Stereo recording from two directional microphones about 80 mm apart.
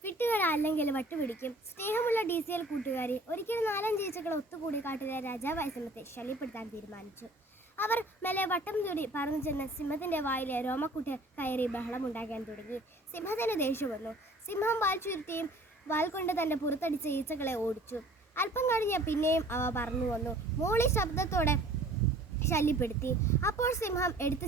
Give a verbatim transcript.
വിട്ടുകൾ അല്ലെങ്കിൽ വട്ടുപിടിക്കും. സ്നേഹമുള്ള D C L കൂട്ടുകാരി ഒരിക്കലും നാലഞ്ച് ഈച്ചകൾ ഒത്തുകൂടി കാട്ടിലെ രാജാവായ സിംഹത്തെ ശല്യപ്പെടുത്താൻ തീരുമാനിച്ചു. അവർ മെല്ലെ വട്ടം ചൂടി പറന്നു ചെന്ന് സിംഹത്തിന്റെ വായിലെ രോമക്കുട്ടി കയറി ബഹളമുണ്ടാക്കാൻ തുടങ്ങി. സിംഹത്തിന് ദേഷ്യം വന്നു. സിംഹം വാൽ ചുരുട്ടിയും വാൽ കൊണ്ട് തന്റെ പുറത്തടിച്ച ഈച്ചകളെ ഓടിച്ചു. അല്പം കഴിഞ്ഞ് പിന്നെയും അവ പറന്നു വന്നു. മൂളി ശബ്ദത്തോടെ ശല്യപ്പെടുത്തി. അപ്പോൾ സിംഹം എടുത്ത്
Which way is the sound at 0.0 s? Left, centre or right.
Left.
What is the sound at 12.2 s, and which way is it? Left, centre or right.
A child's voice, left.